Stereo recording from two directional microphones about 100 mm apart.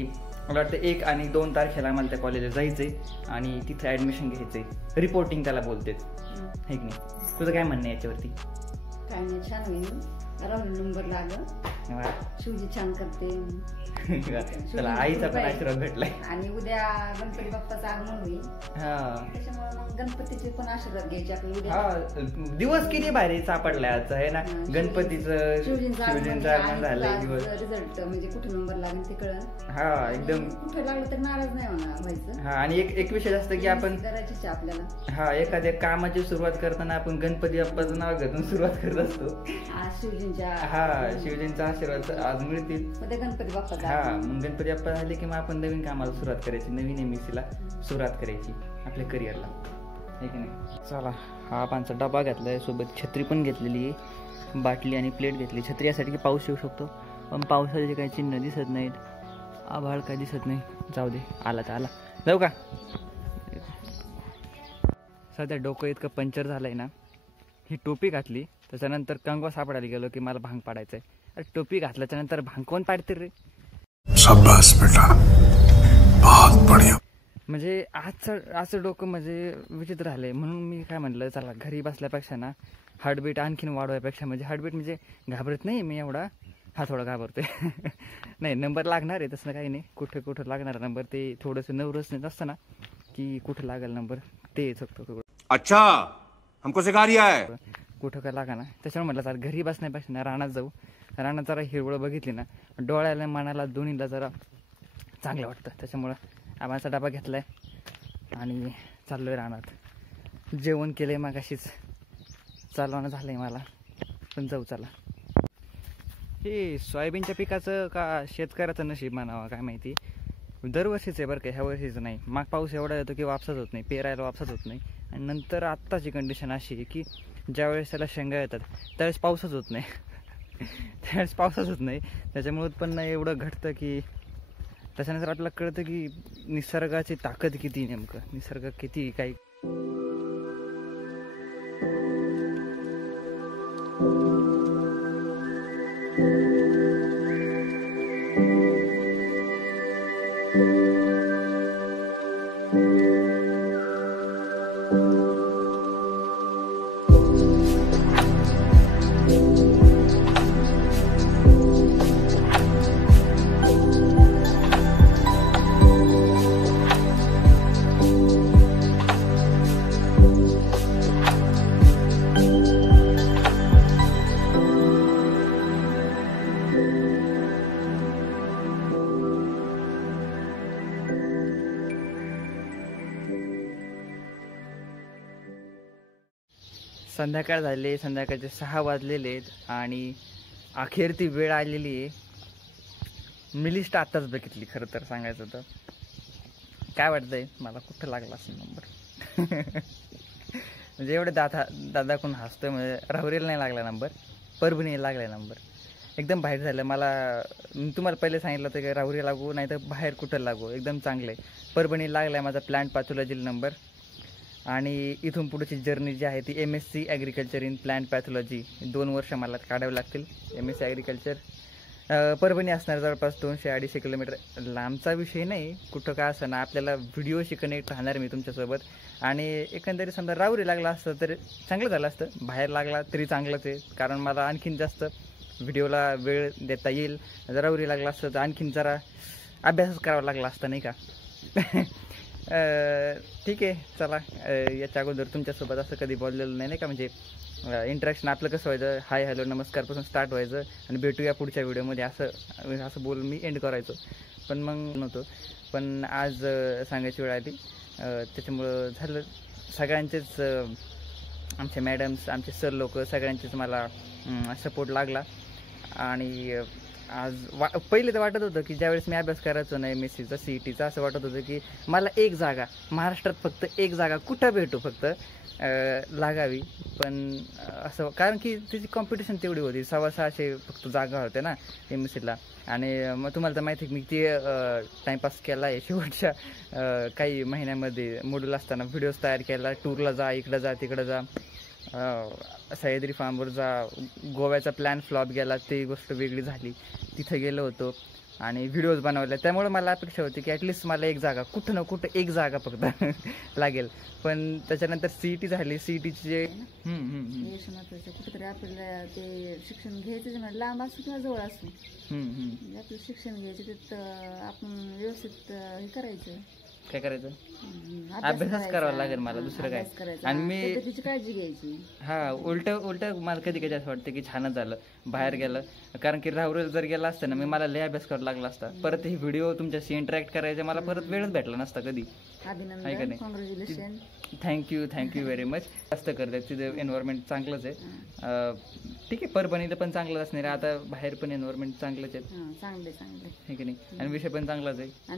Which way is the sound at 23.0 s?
Centre (ahead or behind).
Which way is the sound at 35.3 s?
Centre (ahead or behind).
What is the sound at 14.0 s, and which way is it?
Speech, centre (ahead or behind).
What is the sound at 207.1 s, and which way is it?
Speech, 20° left (ahead or behind).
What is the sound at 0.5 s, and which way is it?
Speech, centre (ahead or behind).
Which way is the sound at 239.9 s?
15° left (ahead or behind).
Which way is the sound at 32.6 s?
10° right (ahead or behind).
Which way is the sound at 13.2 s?
40° left (ahead or behind).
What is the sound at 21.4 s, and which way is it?
Speech, centre (ahead or behind).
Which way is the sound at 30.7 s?
40° left (ahead or behind).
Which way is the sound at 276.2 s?
15° left (ahead or behind).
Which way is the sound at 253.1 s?
15° left (ahead or behind).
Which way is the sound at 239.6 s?
25° left (ahead or behind).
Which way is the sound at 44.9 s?
Centre (ahead or behind).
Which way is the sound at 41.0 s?
Centre (ahead or behind).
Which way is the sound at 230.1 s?
15° left (ahead or behind).